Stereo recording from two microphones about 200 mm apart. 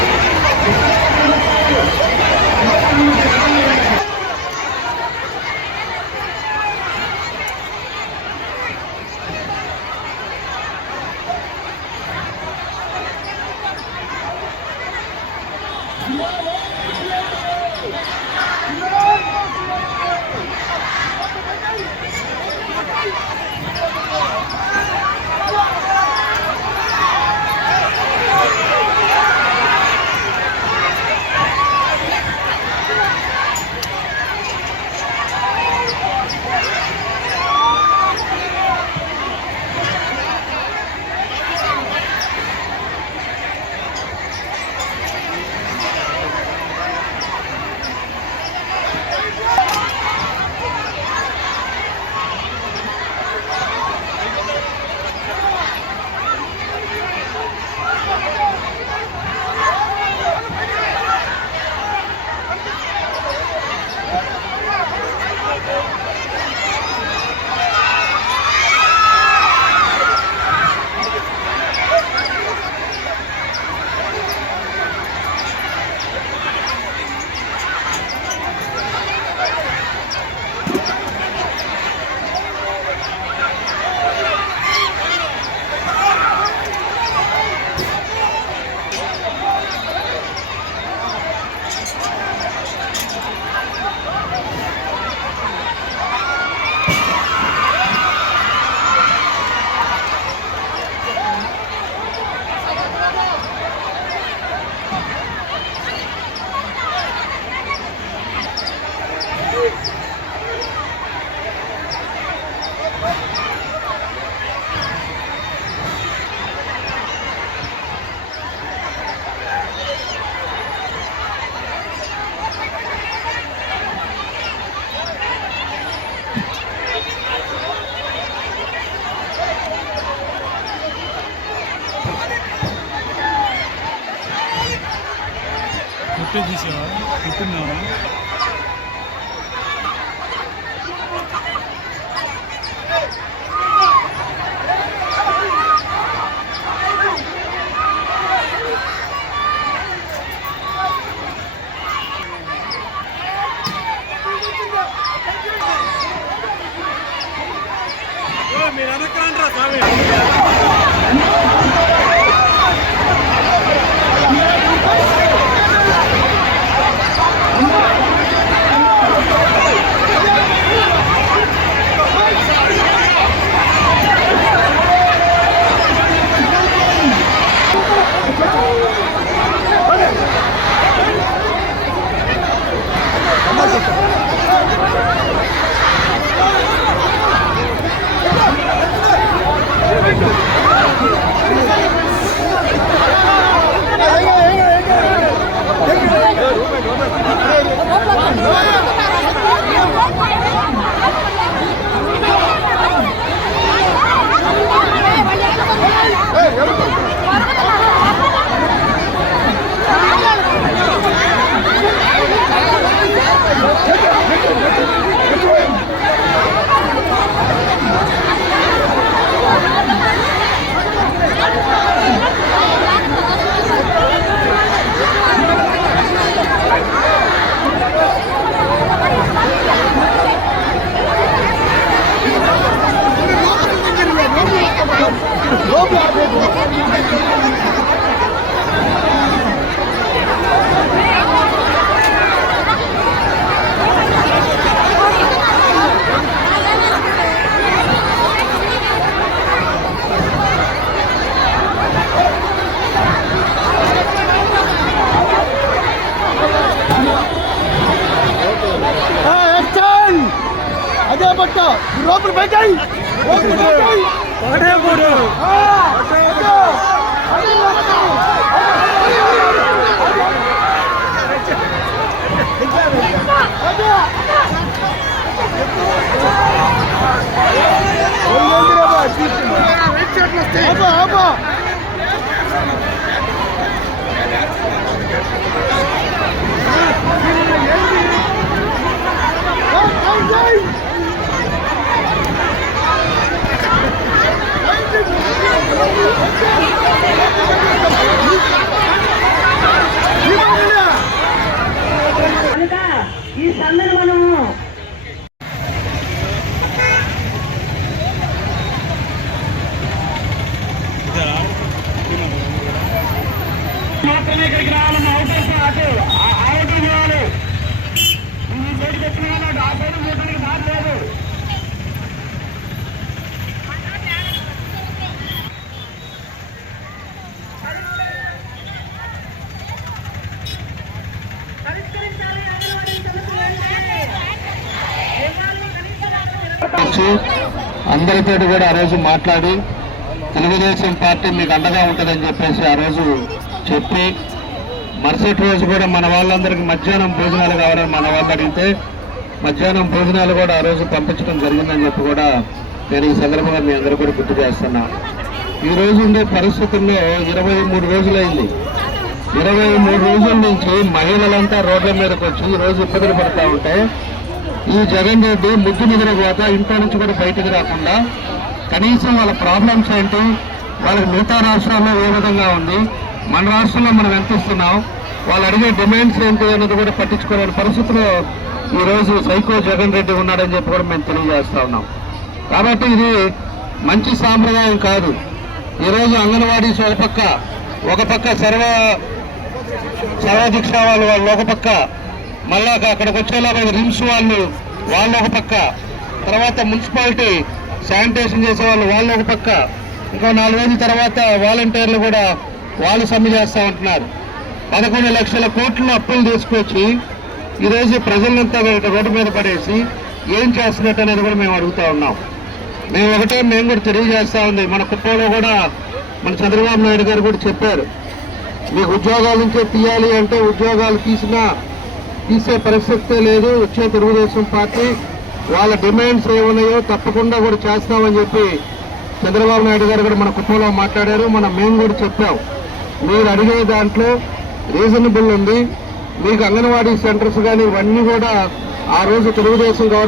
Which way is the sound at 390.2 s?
60° left (ahead or behind).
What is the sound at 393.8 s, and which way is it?
A man's voice, 60° left (ahead or behind).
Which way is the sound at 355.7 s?
65° left (ahead or behind).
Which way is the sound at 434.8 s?
60° left (ahead or behind).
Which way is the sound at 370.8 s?
60° left (ahead or behind).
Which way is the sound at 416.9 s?
60° left (ahead or behind).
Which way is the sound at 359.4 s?
60° left (ahead or behind).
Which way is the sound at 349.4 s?
65° left (ahead or behind).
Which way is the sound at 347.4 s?
65° left (ahead or behind).